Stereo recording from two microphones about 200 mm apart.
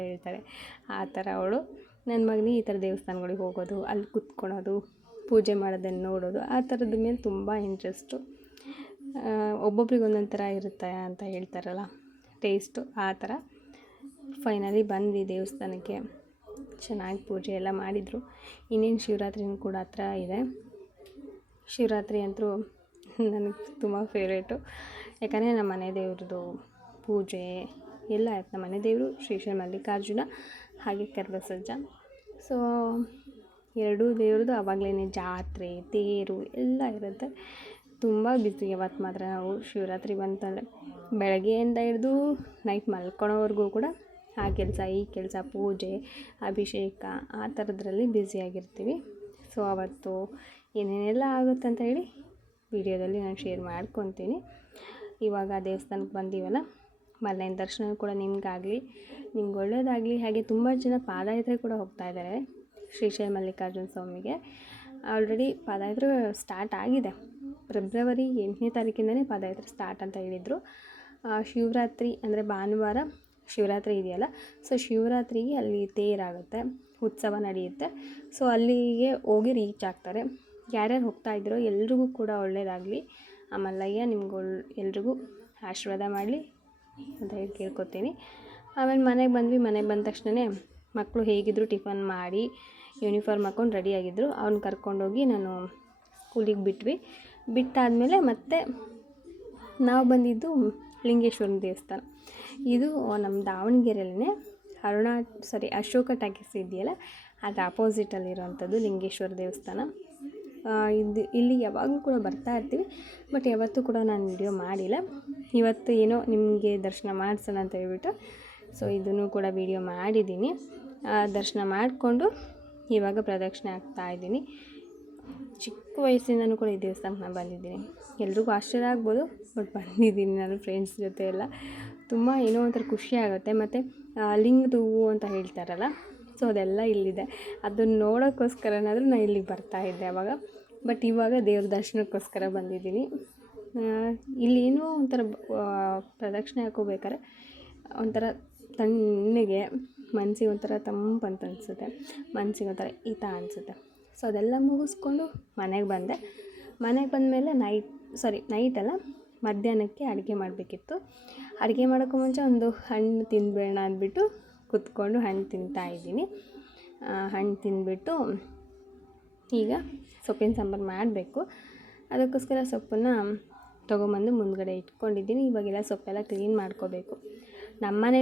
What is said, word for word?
ಹೇಳ್ತಾಳೆ. ಆ ಥರ ಅವಳು ನನ್ನ ಮಗನಿಗೆ ಈ ಥರ ದೇವಸ್ಥಾನಗಳಿಗೆ ಹೋಗೋದು, ಅಲ್ಲಿ ಕೂತ್ಕೊಳ್ಳೋದು, ಪೂಜೆ ಮಾಡೋದನ್ನು ನೋಡೋದು, ಆ ಥರದ ಮೇಲೆ ತುಂಬ ಇಂಟ್ರೆಸ್ಟು. ಒಬ್ಬೊಬ್ರಿಗೆ ಒಂದೊಂದು ಥರ ಇರುತ್ತೆ ಅಂತ ಹೇಳ್ತಾರಲ್ಲ ಟೇಸ್ಟು, ಆ ಥರ. ಫೈನಲಿ ಬಂದ್ವಿ ದೇವಸ್ಥಾನಕ್ಕೆ. ಚೆನ್ನಾಗಿ ಪೂಜೆ ಎಲ್ಲ ಮಾಡಿದರು. ಇನ್ನೇನು ಶಿವರಾತ್ರಿನೂ ಕೂಡ ಹತ್ರ ಇದೆ. ಶಿವರಾತ್ರಿ ಅಂತೂ ನನಗೆ ತುಂಬ ಫೇವ್ರೇಟು. ಯಾಕಂದರೆ ನಮ್ಮ ಮನೆ ದೇವ್ರದ್ದು ಪೂಜೆ ಎಲ್ಲ ಆಯ್ತು. ನಮ್ಮ ಮನೆ ದೇವರು ಶ್ರೀ ಶ್ರೀ ಮಲ್ಲಿಕಾರ್ಜುನ, ಹಾಗೆ ಕರಬಸಜ್ಜ. ಸೊ ಎರಡೂ ದೇವ್ರದ್ದು ಆವಾಗಲೇ ಜಾತ್ರೆ, ತೇರು ಎಲ್ಲ ಇರುತ್ತೆ. ತುಂಬ ಬ್ಯುಸಿ ಅವತ್ತು ಮಾತ್ರ. ನಾವು ಶಿವರಾತ್ರಿ ಬಂತಂದರೆ ಬೆಳಗ್ಗೆಯಿಂದ ಹಿಡಿದು ನೈಟ್ ಮಲ್ಕೊಳ್ಳೋವರೆಗೂ ಕೂಡ ಆ ಕೆಲಸ ಈ ಕೆಲಸ, ಪೂಜೆ, ಅಭಿಷೇಕ, ಆ ಥರದ್ರಲ್ಲಿ ಬ್ಯುಸಿಯಾಗಿರ್ತೀವಿ. ಸೊ ಅವತ್ತು ಏನೇನೆಲ್ಲ ಆಗುತ್ತೆ ಅಂತ ಹೇಳಿ ವಿಡಿಯೋದಲ್ಲಿ ನಾನು ಶೇರ್ ಮಾಡ್ಕೊತೀನಿ. ಇವಾಗ ದೇವಸ್ಥಾನಕ್ಕೆ ಬಂದೀವಲ್ಲ, ಮಲ್ಲೇನ ದರ್ಶನ ಕೂಡ ನಿಮಗಾಗಲಿ, ನಿಮ್ಗೆ ಒಳ್ಳೆಯದಾಗಲಿ. ಹಾಗೆ ತುಂಬ ಜನ ಪಾದಯಾತ್ರೆ ಕೂಡ ಹೋಗ್ತಾ ಇದ್ದಾರೆ ಶ್ರೀಶೈಲ ಮಲ್ಲಿಕಾರ್ಜುನ ಸ್ವಾಮಿಗೆ. ಆಲ್ರೆಡಿ ಪಾದಯಾತ್ರೆ ಸ್ಟಾರ್ಟ್ ಆಗಿದೆ. ಫೆಬ್ರವರಿ ಎಂಟನೇ ತಾರೀಕಿಂದನೇ ಪಾದಯಾತ್ರೆ ಸ್ಟಾರ್ಟ್ ಅಂತ ಹೇಳಿದರು. ಶಿವರಾತ್ರಿ ಅಂದರೆ ಭಾನುವಾರ ಶಿವರಾತ್ರಿ ಇದೆಯಲ್ಲ, ಸೊ ಶಿವರಾತ್ರಿಗೆ ಅಲ್ಲಿ ತೇರಾಗುತ್ತೆ, ಉತ್ಸವ ನಡೆಯುತ್ತೆ. ಸೊ ಅಲ್ಲಿಗೆ ಹೋಗಿ ರೀಚ್ ಆಗ್ತಾರೆ. ಯಾರ್ಯಾರು ಹೋಗ್ತಾ ಇದ್ರೋ ಎಲ್ರಿಗೂ ಕೂಡ ಒಳ್ಳೆಯದಾಗಲಿ. ಆ ಮಲ್ಲಯ್ಯ ನಿಮ್ಗೆ ಒಳ್ಳೆ ಎಲ್ರಿಗೂ ಆಶೀರ್ವಾದ ಮಾಡಲಿ ಅಂತ ಹೇಳಿ ಕೇಳ್ಕೊತೀನಿ. ಆಮೇಲೆ ಮನೆಗೆ ಬಂದ್ವಿ. ಮನೆಗೆ ಬಂದ ತಕ್ಷಣ ಮಕ್ಕಳು ಹೇಗಿದ್ದರು ಟಿಫನ್ ಮಾಡಿ ಯೂನಿಫಾರ್ಮ್ ಹಾಕ್ಕೊಂಡು ರೆಡಿಯಾಗಿದ್ದರು. ಅವ್ನ ಕರ್ಕೊಂಡೋಗಿ ನಾನು ಸ್ಕೂಲಿಗೆ ಬಿಟ್ವಿ. ಬಿಟ್ಟಾದಮೇಲೆ ಮತ್ತೆ ನಾವು ಬಂದಿದ್ದು ಲಿಂಗೇಶ್ವರನ ದೇವಸ್ಥಾನ. ಇದು ನಮ್ಮ ದಾವಣಗೆರೆಯಲ್ಲೇ ಅರುಣಾ ಸಾರಿ ಅಶೋಕ ಟಾಕೀಸ್ ಇದೆಯಲ್ಲ, ಅದು ಆಪೋಸಿಟಲ್ಲಿರೋವಂಥದ್ದು ಲಿಂಗೇಶ್ವರ ದೇವಸ್ಥಾನ. ಇದು ಇಲ್ಲಿ ಯಾವಾಗಲೂ ಕೂಡ ಬರ್ತಾ ಇರ್ತೀವಿ, ಬಟ್ ಯಾವತ್ತೂ ಕೂಡ ನಾನು ವಿಡಿಯೋ ಮಾಡಿಲ್ಲ. ಇವತ್ತು ಏನೋ ನಿಮಗೆ ದರ್ಶನ ಮಾಡಿಸೋಣ ಅಂತ ಹೇಳ್ಬಿಟ್ಟು ಸೊ ಇದನ್ನು ಕೂಡ ವಿಡಿಯೋ ಮಾಡಿದ್ದೀನಿ. ದರ್ಶನ ಮಾಡಿಕೊಂಡು ಇವಾಗ ಪ್ರದಕ್ಷಿಣೆ ಆಗ್ತಾಯಿದ್ದೀನಿ. ಚಿಕ್ಕ ವಯಸ್ಸಿಂದನೂ ಕೂಡ ಈ ದೇವಸ್ಥಾನಕ್ಕೆ ನಾನು ಬಂದಿದ್ದೀನಿ. ಎಲ್ರಿಗೂ ಆಶ್ಚರ್ಯ ಆಗ್ಬೋದು, ಬಟ್ ಬಂದಿದ್ದೀನಿ ನಾನು ಫ್ರೆಂಡ್ಸ್ ಜೊತೆ ಎಲ್ಲ. ತುಂಬ ಏನೋ ಒಂಥರ ಖುಷಿ ಆಗುತ್ತೆ. ಮತ್ತು ಲಿಂಗದ ಹೂವು ಅಂತ ಹೇಳ್ತಾರಲ್ಲ, ಸೊ ಅದೆಲ್ಲ ಇಲ್ಲಿದೆ. ಅದನ್ನು ನೋಡೋಕ್ಕೋಸ್ಕರನಾದರೂ ನಾನು ಇಲ್ಲಿಗೆ ಬರ್ತಾಯಿದ್ದೆ ಅವಾಗ. ಬಟ್ ಇವಾಗ ದೇವ್ರ ದರ್ಶನಕ್ಕೋಸ್ಕರ ಬಂದಿದ್ದೀನಿ. ಇಲ್ಲೇನೋ ಒಂಥರ ಪ್ರದಕ್ಷಿಣೆ ಹಾಕೋಬೇಕಾರೆ ಒಂಥರ ತಣ್ಣಗೆ ಮನಸ್ಸಿಗೆ ಒಂಥರ ತಂಪು ಅಂತ ಅನಿಸುತ್ತೆ, ಮನಸ್ಸಿಗೆ ಒಂಥರ ಹಿತ ಅನಿಸುತ್ತೆ. ಸೊ ಅದೆಲ್ಲ ಮುಗಿಸ್ಕೊಂಡು ಮನೆಗೆ ಬಂದೆ. ಮನೆಗೆ ಬಂದಮೇಲೆ ನೈಟ್ ಸಾರಿ ನೈಟಲ್ಲ ಮಧ್ಯಾಹ್ನಕ್ಕೆ ಅಡುಗೆ ಮಾಡಬೇಕಿತ್ತು. ಅಡುಗೆ ಮಾಡೋಕ್ಕೂ ಮುಂಚೆ ಒಂದು ಹಣ್ಣು ತಿಂದ್ಬೇಡ ಅಂದ್ಬಿಟ್ಟು ಕುತ್ಕೊಂಡು ಹಣ್ಣು ತಿಂತಾಯಿದ್ದೀನಿ. ಹಣ್ಣು ತಿಂದ್ಬಿಟ್ಟು ಈಗ ಸೊಪ್ಪಿನ ಸಾಂಬಾರು ಮಾಡಬೇಕು. ಅದಕ್ಕೋಸ್ಕರ ಸೊಪ್ಪನ್ನು ತೊಗೊಂಬಂದು ಮುಂದ್ಗಡೆ ಇಟ್ಕೊಂಡಿದ್ದೀನಿ. ಇವಾಗೆಲ್ಲ ಸೊಪ್ಪೆಲ್ಲ ಕ್ಲೀನ್ ಮಾಡ್ಕೋಬೇಕು. ನಮ್ಮನೆ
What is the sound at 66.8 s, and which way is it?
A woman's voice, 10° left (ahead or behind).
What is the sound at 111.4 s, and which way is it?
A woman's voice, 10° left (ahead or behind).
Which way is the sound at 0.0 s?
Centre (ahead or behind).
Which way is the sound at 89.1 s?
Centre (ahead or behind).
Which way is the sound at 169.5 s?
Centre (ahead or behind).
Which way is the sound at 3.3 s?
20° left (ahead or behind).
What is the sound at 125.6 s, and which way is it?
A woman's voice, 5° left (ahead or behind).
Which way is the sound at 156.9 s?
10° left (ahead or behind).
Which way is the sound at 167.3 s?
10° left (ahead or behind).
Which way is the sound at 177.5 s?
10° left (ahead or behind).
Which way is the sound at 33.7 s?
10° left (ahead or behind).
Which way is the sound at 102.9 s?
30° left (ahead or behind).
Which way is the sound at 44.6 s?
5° left (ahead or behind).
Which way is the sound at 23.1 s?
10° left (ahead or behind).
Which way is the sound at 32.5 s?
40° left (ahead or behind).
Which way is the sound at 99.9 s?
10° left (ahead or behind).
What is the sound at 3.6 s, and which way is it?
A woman's voice, 5° left (ahead or behind).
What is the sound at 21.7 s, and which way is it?
A woman's voice, 5° left (ahead or behind).